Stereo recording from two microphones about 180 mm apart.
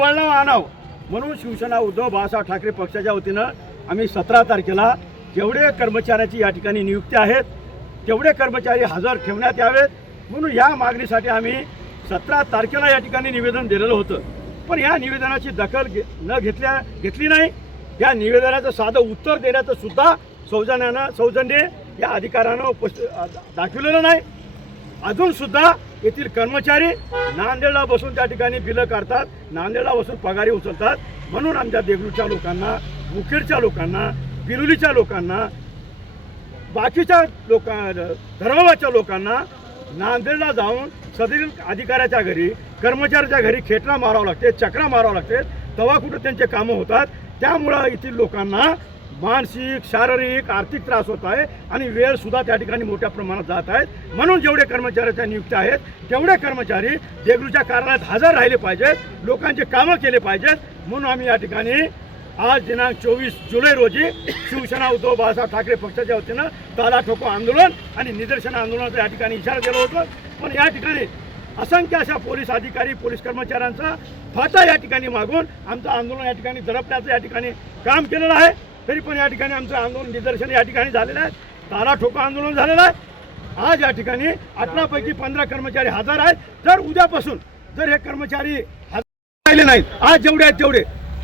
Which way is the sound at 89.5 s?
10° right (ahead or behind).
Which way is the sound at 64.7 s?
10° right (ahead or behind).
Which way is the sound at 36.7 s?
15° right (ahead or behind).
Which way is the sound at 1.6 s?
15° right (ahead or behind).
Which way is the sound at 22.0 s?
15° right (ahead or behind).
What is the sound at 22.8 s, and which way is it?
Speech, 15° right (ahead or behind).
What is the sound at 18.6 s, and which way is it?
Speech, 10° right (ahead or behind).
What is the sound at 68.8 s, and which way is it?
Speech, 5° right (ahead or behind).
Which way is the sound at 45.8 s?
10° right (ahead or behind).